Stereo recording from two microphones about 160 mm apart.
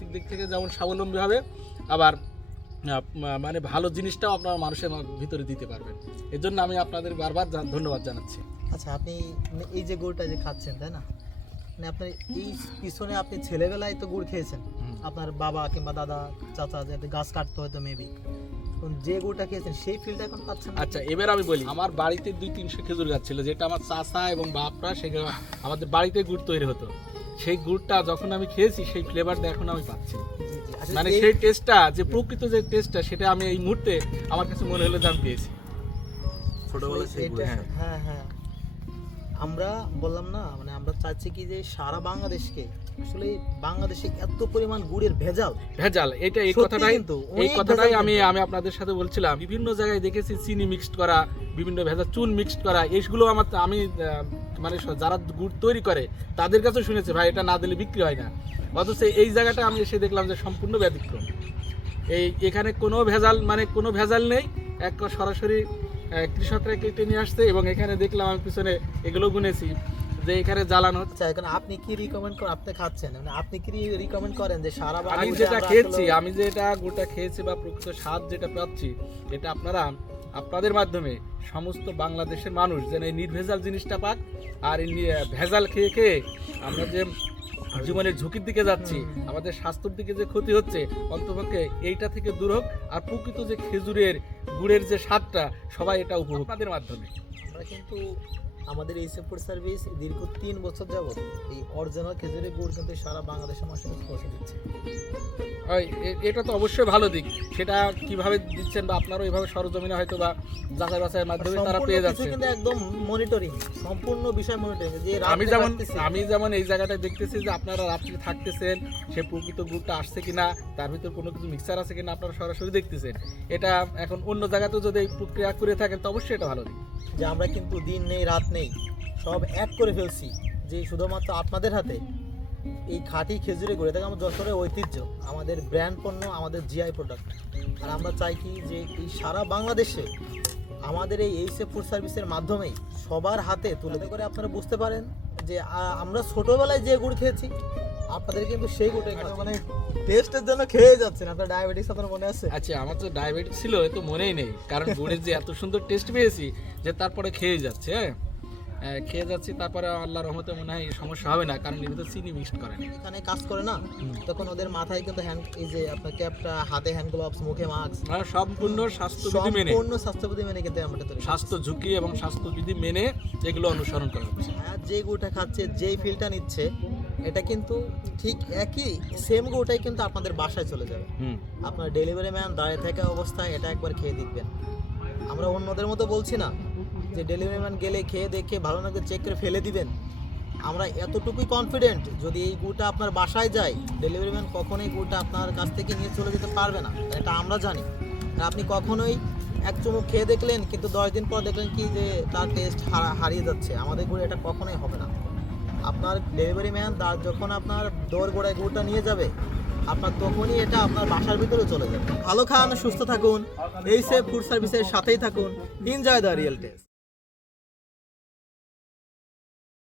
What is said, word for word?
দিক থেকে যেমন স্বাবলম্বী হবে, আবার মানে ভালো জিনিসটাও আপনার মানুষের ভিতরে দিতে পারবেন। এর জন্য আমি আপনাদের বারবার ধন্যবাদ জানাচ্ছি। আচ্ছা, আপনি এই যে গুড়টা যে খাচ্ছেন, তাই না, মানে আপনার এই পিছনে আপনি ছেলেবেলায় তো গুড় খেয়েছেন, আপনার বাবা কিংবা দাদা চাচা যে গাছ কাটতে হয়তো মেবি, যে গুড়টা খেয়েছেন সেই ফিলটা এখন পাচ্ছেন। আচ্ছা, এবার আমি বলি, আমার বাড়িতে দুই তিনশো খেজুর গাছ ছিল, যেটা আমার চাচা এবং বাপরা সেগুলো আমাদের বাড়িতে গুড় তৈরি হতো। সেই গুড়টা যখন আমি খেয়েছি সেই ফ্লেভারটা এখন আমি পাচ্ছি, মানে সেই টেস্টটা, যে প্রকৃত যে টেস্টটা, সেটা আমি এই মুহূর্তে আমার কাছে মনে হলো যে আমি পেয়েছি ছোটবেলায় সেই গুড়। হ্যাঁ হ্যাঁ, আমরা বললাম না, মানে আমরা চাচ্ছি কি যে সারা বাংলাদেশকে, আসলে বাংলাদেশে এত পরিমাণ গুড়ের ভেজাল ভেজাল এটা এই কথাটাই এই কথাটাই আমি আমি আপনাদের সাথে বলছিলাম। বিভিন্ন জায়গায় দেখেছি চিনি মিক্সড করা, বিভিন্ন ভেজাল চুন মিক্সড করা, এইগুলো আমার আমি মানে যারা গুড় তৈরি করে তাদের কাছে শুনেছি, ভাই এটা না দিলে বিক্রি হয় না। অথচ এই জায়গাটা আমি এসে দেখলাম যে সম্পূর্ণ ব্যতিক্রম। এই এখানে কোনো ভেজাল মানে কোনো ভেজাল নেই, এক সরাসরি কৃষকরা কেটে নিয়ে আসছে। এবং এখানে দেখলাম আমি পিছনে এগুলো গুনেছি যে এখানে জ্বালানো হচ্ছে। এখন আপনি কি রিকমেন্ড করেন, আপনি খাচ্ছেন, মানে আপনি কি রিকমেন্ড করেন যে সারা আমি যেটা খেয়েছি, আমি যেটা গুড়টা খেয়েছি বা প্রকৃত স্বাদ যেটা পাচ্ছি, এটা আপনারা আপনাদের মাধ্যমে সমস্ত বাংলাদেশের মানুষ যেন এই নির্ভেজাল জিনিসটা পাক। আর এই ভেজাল খেয়ে খেয়ে আমরা যে জীবনের ঝুঁকির দিকে যাচ্ছি, আমাদের স্বাস্থ্যের দিকে যে ক্ষতি হচ্ছে, অন্তপক্ষে এইটা থেকে দূর হোক। আর প্রকৃত যে খেজুরের গুড়ের যে স্বাদটা, সবাই এটা উপভোগ আপনাদের মাধ্যমে। আমরা কিন্তু আমাদের এই ফুড সার্ভিস দীর্ঘ তিন বছর যাবত এই অরিজিনাল খেজুরের গুড় কিন্তু সারা বাংলাদেশের মানুষকে পৌঁছে দিচ্ছে। এটা তো অবশ্যই ভালো দিক। সেটা কিভাবে দিচ্ছেন বা আপনারা এইভাবে সরজমিনে হয়তো বা যাচাই বাছাইয়ের মাধ্যমে তারা পেয়ে যাচ্ছে, কিন্তু একদম মনিটরিং, সম্পূর্ণ বিষয় মনিটরিং। যে আমি যেমন আমি যেমন এই জায়গাটায় দেখতেছি যে আপনারা রাত্রে থাকতেছেন, সে প্রকৃত গুড়টা আসছে কিনা, তার ভিতর কোনো কিছু মিক্সার আছে কিনা আপনারা সরাসরি দেখতেছেন। এটা এখন অন্য জায়গাতেও যদি এই প্রক্রিয়া করে থাকেন তো অবশ্যই এটা ভালো দিক। যে আমরা কিন্তু দিন নেই রাত নেই সব এক করে ফেলছি, যে শুধুমাত্র আপনাদের হাতে এই খাঁটি খেজুরের গুড় থেকে আমার যশোরের ঐতিহ্য, আমাদের ব্র্যান্ড পণ্য, আমাদের জিআই প্রোডাক্ট। আর আমরা চাই কি যে এই সারা বাংলাদেশে আমাদের এই এইচএফ ফুড সার্ভিসের মাধ্যমেই সবার হাতে তুলে করে আপনারা বুঝতে পারেন যে আমরা ছোটোবেলায় যে গুড় খেয়েছি, আপনাদের কিন্তু সেই গুড়টাই মানে টেস্টের জন্য খেয়ে যাচ্ছেন। আপনার ডায়াবেটিস আপনার মনে আছে? আচ্ছা, আমার তো ডায়াবেটিস ছিল, এ তো মনেই নেই, কারণ গুড়ের যে এত সুন্দর টেস্ট পেয়েছি যে তারপরে খেয়ে যাচ্ছে হ্যাঁ খেয়ে যাচ্ছি। তারপরে আল্লাহর রহমতে মনে হয় সমস্যা হবে না, কারণ এর ভিতরে চিনি মিক্সড করে না। এখানে কাজ করে না, তখন ওদের মাথায় কিন্তু হ্যান্ড, এই যে আপনার ক্যাপটা, হাতে হ্যান্ড গ্লাভস, মুখে মাস্ক, মানে সম্পূর্ণ স্বাস্থ্যবিধি মেনে সম্পূর্ণ স্বাস্থ্যবিধি মেনে কিন্তু আমরা তো স্বাস্থ্য ঝুঁকি এবং স্বাস্থ্যবিধি মেনে এগুলো অনুসরণ করা হচ্ছে। হ্যাঁ, যে গুড়টা খাচ্ছে, যেই ফিলটা নিচ্ছে, এটা কিন্তু ঠিক একই সেম গুড়টাই কিন্তু আপনাদের বাসায় চলে যাবে। আপনার ডেলিভারি ম্যান দাঁড়িয়ে থাকা অবস্থায় এটা একবার খেয়ে দেখবেন। আমরা অন্যদের মতো বলছি না যে ডেলিভারি ম্যান গেলে খেয়ে দেখে ভালো না চেক করে ফেলে দিবেন। আমরা এতটুকুই কনফিডেন্ট, যদি এই গুড়টা আপনার বাসায় যায়, ডেলিভারি ম্যান কখনোই গুড়টা আপনার কাছ থেকে নিয়ে চলে যেতে পারবে না, এটা আমরা জানি। আর আপনি কখনোই এক চুমুক খেয়ে দেখলেন, কিন্তু দশ দিন পর দেখলেন কি যে তার টেস্ট হারিয়ে যাচ্ছে। আমাদের গুড় এটা কখনোই হবে না। আপনার ডেলিভারি ম্যান তার যখন আপনার দোর গোড়ায় গুড়টা নিয়ে যাবে, আপনার তখনই এটা আপনার বাসার ভিতরে চলে যাবে। ভালো খান, সুস্থ থাকুন, এইচএফ ফুড সার্ভিসের সাথেই থাকুন। Enjoy the real test.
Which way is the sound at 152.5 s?
5° left (ahead or behind).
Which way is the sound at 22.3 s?
5° left (ahead or behind).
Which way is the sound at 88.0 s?
5° left (ahead or behind).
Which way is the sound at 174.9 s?
20° left (ahead or behind).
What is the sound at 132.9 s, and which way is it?
Speech, 25° left (ahead or behind).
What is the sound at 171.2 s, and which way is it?
Speech, 5° left (ahead or behind).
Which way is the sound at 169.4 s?
5° left (ahead or behind).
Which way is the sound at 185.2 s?
25° left (ahead or behind).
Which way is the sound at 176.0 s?
20° left (ahead or behind).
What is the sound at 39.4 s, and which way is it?
Speech, 20° left (ahead or behind).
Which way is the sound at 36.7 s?
15° right (ahead or behind).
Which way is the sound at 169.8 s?
20° left (ahead or behind).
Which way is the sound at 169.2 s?
20° left (ahead or behind).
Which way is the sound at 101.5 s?
20° left (ahead or behind).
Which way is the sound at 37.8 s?
20° left (ahead or behind).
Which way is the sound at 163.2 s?
20° left (ahead or behind).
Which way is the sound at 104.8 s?
Centre (ahead or behind).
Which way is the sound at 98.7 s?
30° left (ahead or behind).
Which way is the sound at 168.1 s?
5° left (ahead or behind).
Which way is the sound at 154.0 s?
5° left (ahead or behind).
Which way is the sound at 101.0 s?
Centre (ahead or behind).